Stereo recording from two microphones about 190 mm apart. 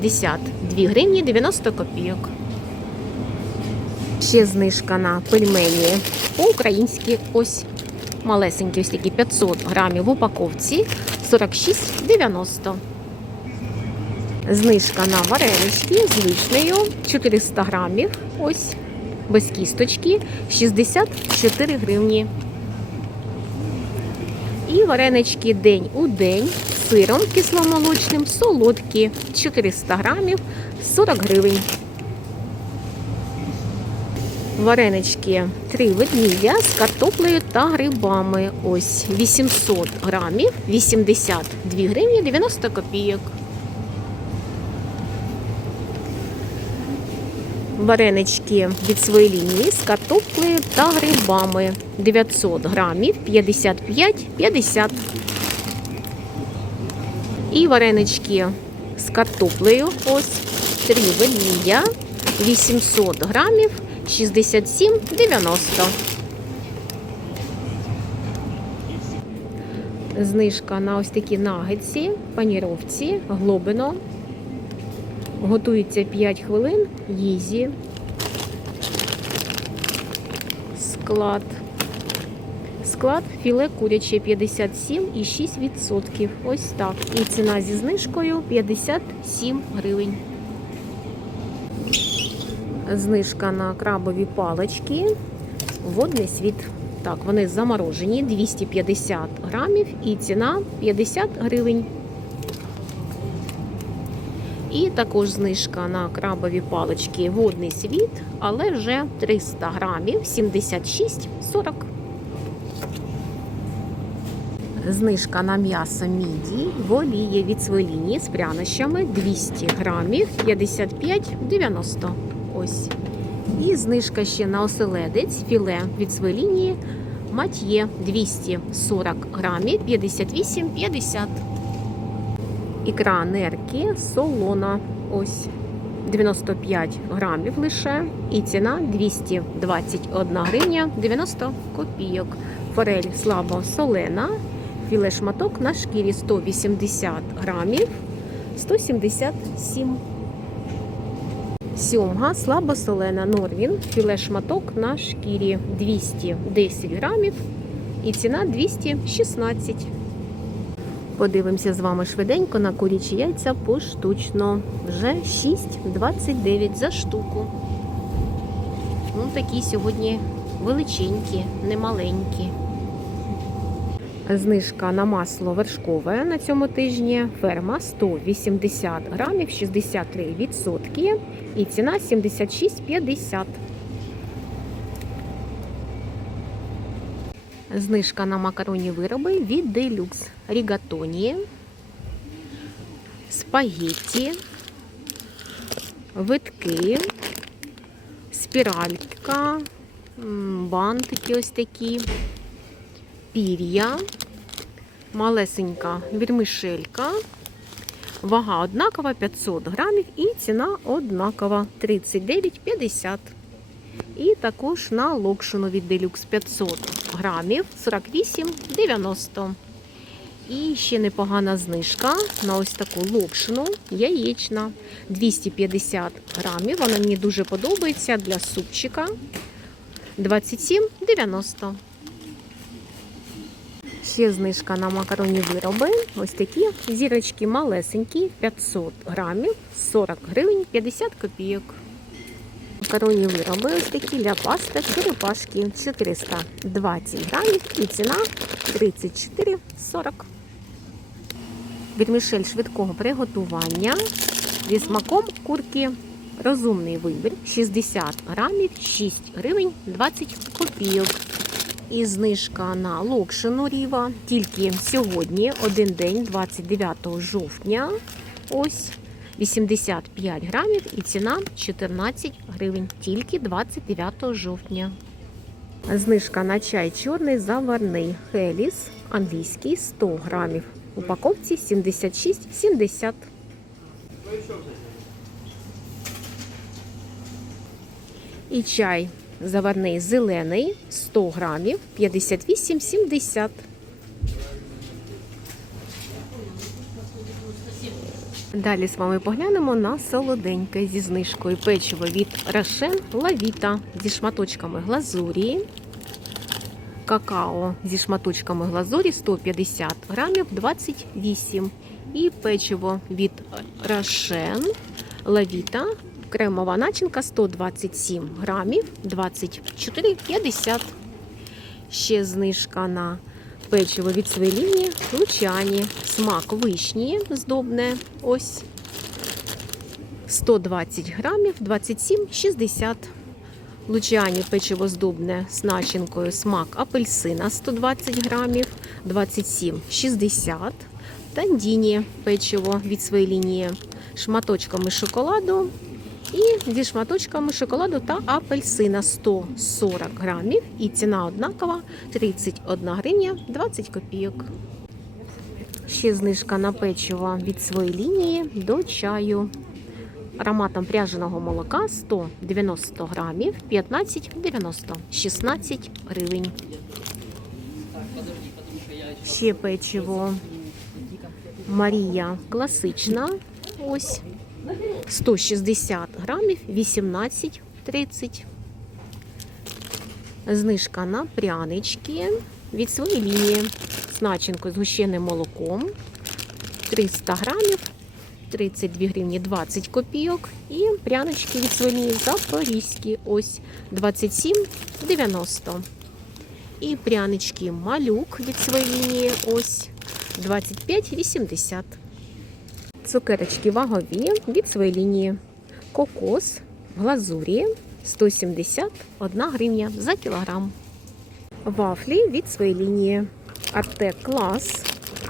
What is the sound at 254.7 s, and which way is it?
Speech, 10° right (ahead or behind).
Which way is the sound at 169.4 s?
5° right (ahead or behind).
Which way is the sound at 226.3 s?
15° right (ahead or behind).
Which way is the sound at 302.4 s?
5° right (ahead or behind).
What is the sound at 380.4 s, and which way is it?
Speech, 5° right (ahead or behind).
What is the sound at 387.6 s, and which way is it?
Speech, 20° right (ahead or behind).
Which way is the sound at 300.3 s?
10° right (ahead or behind).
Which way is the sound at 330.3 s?
5° right (ahead or behind).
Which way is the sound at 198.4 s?
5° right (ahead or behind).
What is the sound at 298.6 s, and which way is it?
A woman's voice, 5° right (ahead or behind).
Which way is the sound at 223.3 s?
10° right (ahead or behind).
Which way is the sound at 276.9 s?
10° right (ahead or behind).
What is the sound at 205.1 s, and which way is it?
Speech, 5° right (ahead or behind).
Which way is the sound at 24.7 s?
10° right (ahead or behind).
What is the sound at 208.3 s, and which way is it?
Speech, 5° right (ahead or behind).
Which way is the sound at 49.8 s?
10° right (ahead or behind).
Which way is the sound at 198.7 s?
5° right (ahead or behind).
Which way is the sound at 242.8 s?
10° right (ahead or behind).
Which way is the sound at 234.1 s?
10° right (ahead or behind).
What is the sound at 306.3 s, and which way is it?
Typing, 30° right (ahead or behind).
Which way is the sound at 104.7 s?
Centre (ahead or behind).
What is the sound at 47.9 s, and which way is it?
Speech, 10° right (ahead or behind).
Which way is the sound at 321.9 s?
Centre (ahead or behind).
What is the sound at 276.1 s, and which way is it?
Speech, 10° right (ahead or behind).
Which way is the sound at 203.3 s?
5° right (ahead or behind).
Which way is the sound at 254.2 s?
25° right (ahead or behind).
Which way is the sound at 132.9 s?
10° right (ahead or behind).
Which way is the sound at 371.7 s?
10° right (ahead or behind).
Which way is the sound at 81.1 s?
5° right (ahead or behind).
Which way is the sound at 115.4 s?
15° right (ahead or behind).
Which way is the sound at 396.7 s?
5° left (ahead or behind).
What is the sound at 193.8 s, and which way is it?
Speech, 25° right (ahead or behind).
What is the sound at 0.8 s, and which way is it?
Speech, centre (ahead or behind).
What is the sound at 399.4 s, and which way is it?
Speech, 25° right (ahead or behind).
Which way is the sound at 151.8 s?
15° right (ahead or behind).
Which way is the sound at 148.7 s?
10° left (ahead or behind).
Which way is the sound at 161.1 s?
10° right (ahead or behind).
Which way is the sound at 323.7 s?
10° right (ahead or behind).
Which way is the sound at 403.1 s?
10° right (ahead or behind).